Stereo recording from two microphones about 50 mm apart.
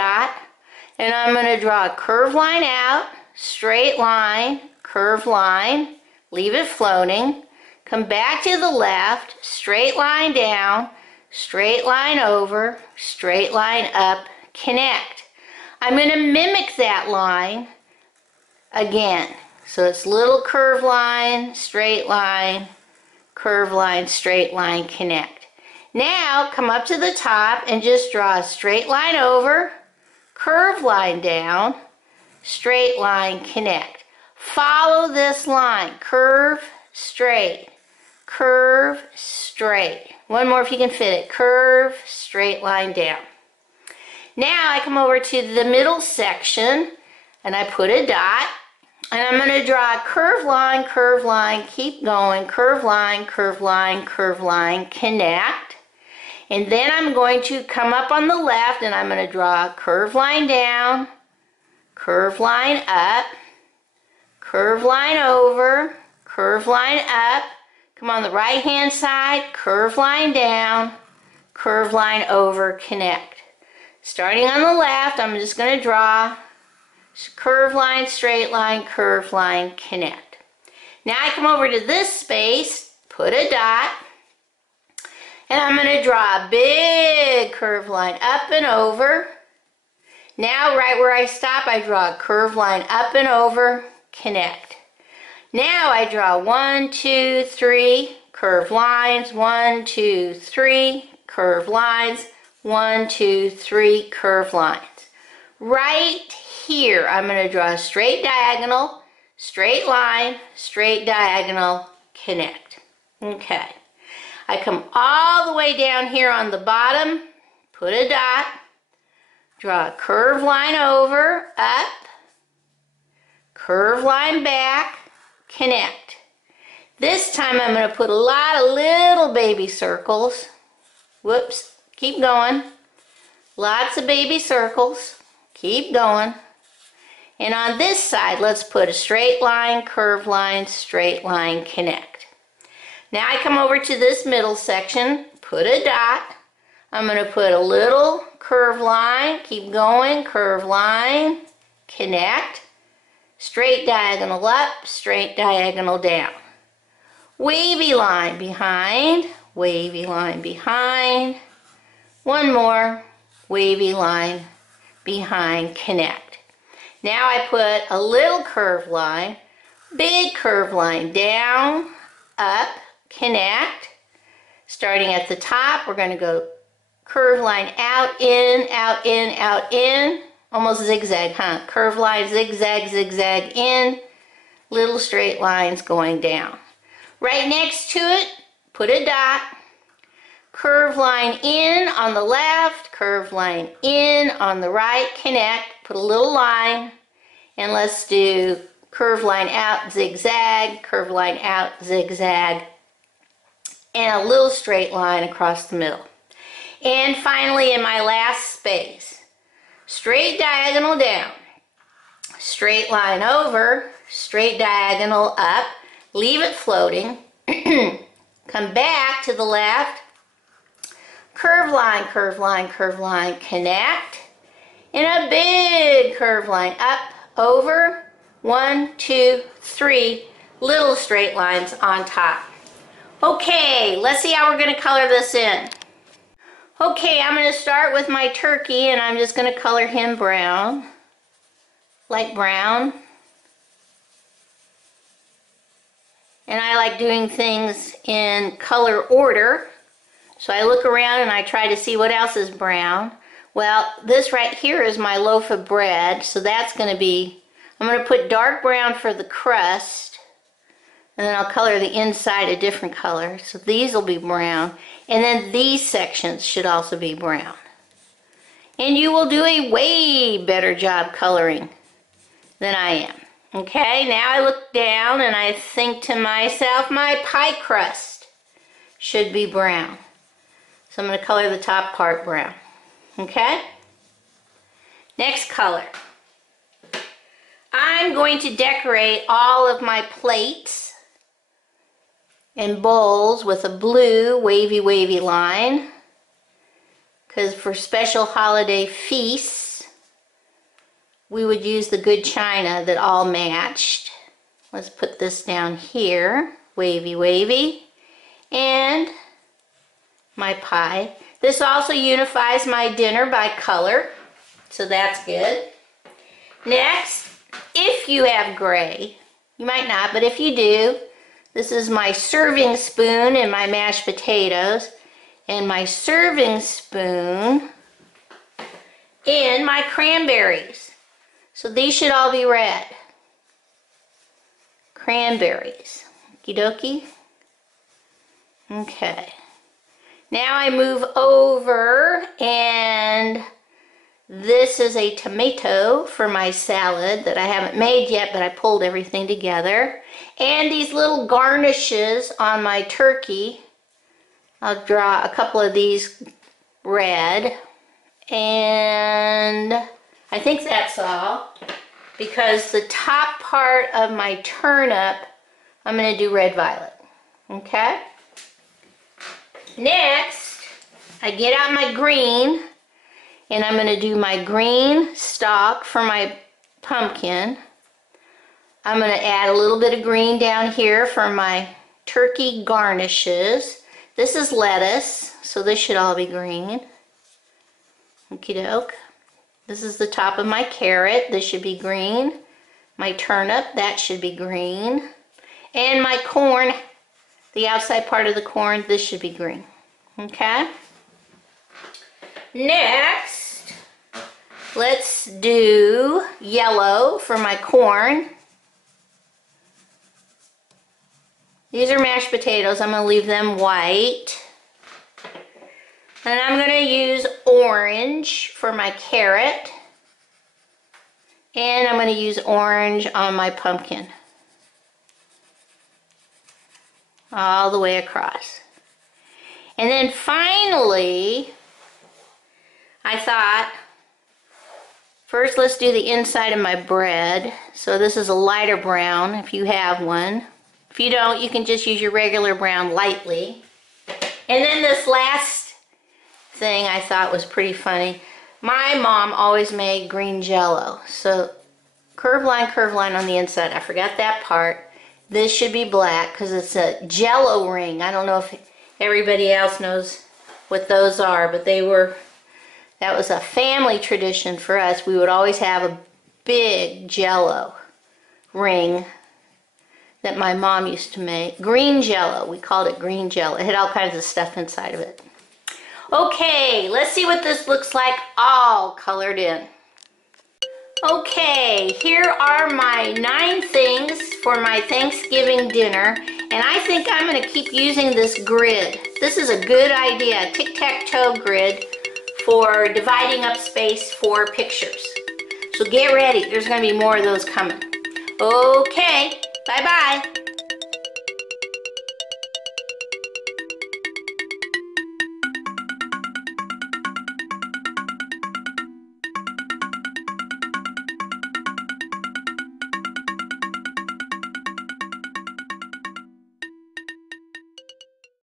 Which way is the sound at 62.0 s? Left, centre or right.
Centre.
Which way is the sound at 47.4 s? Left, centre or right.
Left.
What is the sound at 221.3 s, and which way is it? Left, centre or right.
A woman's voice, centre.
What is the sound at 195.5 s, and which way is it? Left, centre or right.
Speech, centre.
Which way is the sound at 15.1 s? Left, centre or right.
Left.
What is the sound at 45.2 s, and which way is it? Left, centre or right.
A woman's voice, left.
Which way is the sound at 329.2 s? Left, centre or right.
Centre.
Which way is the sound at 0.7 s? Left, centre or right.
Left.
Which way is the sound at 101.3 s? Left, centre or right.
Centre.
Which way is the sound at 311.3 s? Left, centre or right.
Left.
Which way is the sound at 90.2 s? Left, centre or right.
Left.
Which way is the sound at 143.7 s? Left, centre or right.
Left.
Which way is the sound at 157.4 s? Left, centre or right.
Left.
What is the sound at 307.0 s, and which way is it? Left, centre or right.
A woman's voice, centre.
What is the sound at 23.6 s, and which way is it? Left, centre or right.
A woman's voice, left.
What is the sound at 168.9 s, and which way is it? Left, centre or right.
Speech, left.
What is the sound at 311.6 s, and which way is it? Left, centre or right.
A woman's voice, left.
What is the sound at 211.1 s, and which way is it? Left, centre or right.
Speech, centre.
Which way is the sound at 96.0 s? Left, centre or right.
Centre.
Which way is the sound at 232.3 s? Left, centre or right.
Centre.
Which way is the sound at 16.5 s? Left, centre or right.
Left.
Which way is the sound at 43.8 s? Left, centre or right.
Left.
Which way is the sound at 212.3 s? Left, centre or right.
Left.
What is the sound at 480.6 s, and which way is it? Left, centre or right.
Music, centre.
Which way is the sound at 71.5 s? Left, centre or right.
Centre.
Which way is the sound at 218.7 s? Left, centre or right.
Left.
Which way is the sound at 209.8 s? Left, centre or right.
Left.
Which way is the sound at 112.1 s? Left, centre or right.
Left.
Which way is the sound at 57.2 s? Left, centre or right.
Left.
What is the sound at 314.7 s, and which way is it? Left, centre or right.
A woman's voice, centre.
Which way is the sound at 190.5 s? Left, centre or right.
Left.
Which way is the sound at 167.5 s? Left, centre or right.
Left.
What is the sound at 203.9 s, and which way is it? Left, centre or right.
A woman's voice, left.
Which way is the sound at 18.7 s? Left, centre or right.
Left.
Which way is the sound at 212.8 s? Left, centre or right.
Centre.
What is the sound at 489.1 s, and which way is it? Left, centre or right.
Dishes, left.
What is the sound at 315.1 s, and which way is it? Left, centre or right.
Speech, centre.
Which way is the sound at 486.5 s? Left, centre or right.
Centre.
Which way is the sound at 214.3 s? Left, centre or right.
Left.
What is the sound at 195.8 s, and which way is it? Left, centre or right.
A woman's voice, left.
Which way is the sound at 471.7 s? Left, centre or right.
Centre.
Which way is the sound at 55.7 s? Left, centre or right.
Left.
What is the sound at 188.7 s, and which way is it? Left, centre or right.
A woman's voice, left.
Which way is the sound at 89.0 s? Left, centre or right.
Centre.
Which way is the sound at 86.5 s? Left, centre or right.
Left.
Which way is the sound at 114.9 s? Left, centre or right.
Left.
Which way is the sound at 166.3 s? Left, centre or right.
Left.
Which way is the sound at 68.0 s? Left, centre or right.
Left.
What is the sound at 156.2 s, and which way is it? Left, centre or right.
Speech, centre.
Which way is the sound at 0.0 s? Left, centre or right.
Left.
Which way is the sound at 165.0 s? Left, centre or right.
Left.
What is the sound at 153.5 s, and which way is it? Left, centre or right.
A woman's voice, centre.